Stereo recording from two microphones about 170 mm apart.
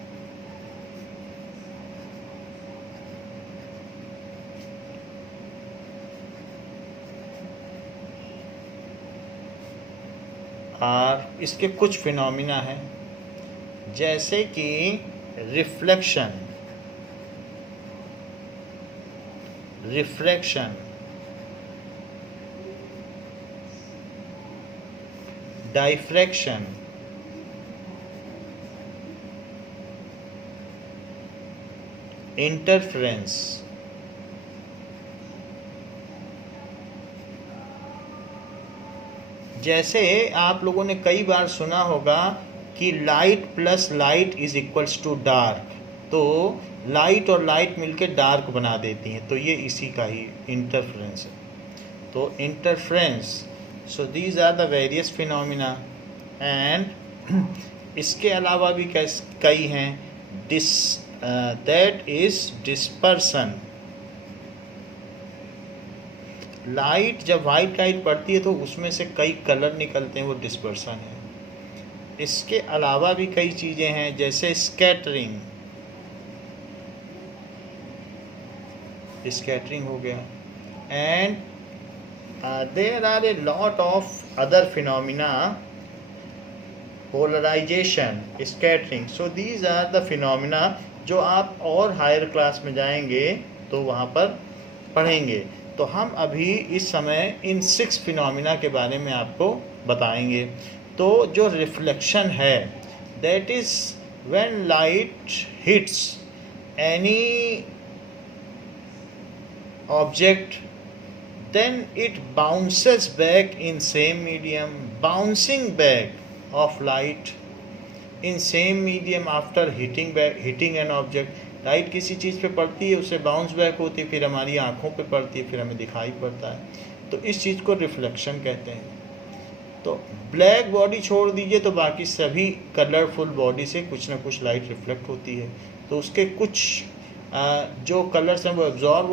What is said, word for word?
और इसके कुछ फिनोमिना हैं, जैसे कि रिफ्लेक्शन, रिफ्रैक्शन, डाइफ्रैक्शन, इंटरफेरेंस, जैसे आप लोगों ने कई बार सुना होगा कि light plus light is equals to dark, तो लाइट और लाइट मिलके डार्क बना देती हैं, तो ये इसी का ही इंटरफेरेंस है। तो interference, so these are the various phenomena. And इसके अलावा भी कई हैं, dish that is dispersion. Light जब वाइट लाइट पड़ती है तो उसमें से कई कलर निकलते हैं, वो डिस्पर्सन है। इसके अलावा भी कई चीज़ें हैं, जैसे स्कैटरिंग, स्कैटरिंग हो गया। And there R a lot of other phenomena, polarisation, scattering. So these are the phenomena जो आप और हायर क्लास में जाएंगे तो वहाँ पर पढ़ेंगे। तो हम अभी इस समय इन सिक्स फिनोमिना के बारे में आपको बताएंगे। तो जो रिफ्लेक्शन है, that is when light hits any object, then it bounces back in same medium. Bouncing back of light in same medium after hitting back hitting an object. Light किसी चीज़ पे पड़ती है, उससे बाउंस बैक होती है, फिर हमारी आँखों पे पड़ती है, फिर हमें दिखाई पड़ता है, तो इस चीज़ को रिफ्लेक्शन कहते हैं। तो ब्लैक बॉडी छोड़ दीजिए तो बाकी सभी कलरफुल बॉडी से कुछ ना कुछ लाइट रिफ्लेक्ट होती है, तो उसके कुछ आ, जो कलर्स हैं वो एब्जॉर्ब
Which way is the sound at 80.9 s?
45° right (ahead or behind).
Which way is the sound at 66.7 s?
55° right (ahead or behind).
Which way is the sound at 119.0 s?
45° right (ahead or behind).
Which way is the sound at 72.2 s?
50° right (ahead or behind).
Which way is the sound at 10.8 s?
55° right (ahead or behind).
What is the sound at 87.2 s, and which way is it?
Speech, 50° right (ahead or behind).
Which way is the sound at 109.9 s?
50° right (ahead or behind).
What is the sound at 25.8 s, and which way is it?
Speech, 50° right (ahead or behind).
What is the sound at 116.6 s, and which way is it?
Speech, 45° right (ahead or behind).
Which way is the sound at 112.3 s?
50° right (ahead or behind).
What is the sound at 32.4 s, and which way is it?
Speech, 55° right (ahead or behind).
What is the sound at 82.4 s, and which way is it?
Speech, 45° right (ahead or behind).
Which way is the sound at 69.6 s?
45° right (ahead or behind).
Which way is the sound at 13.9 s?
50° right (ahead or behind).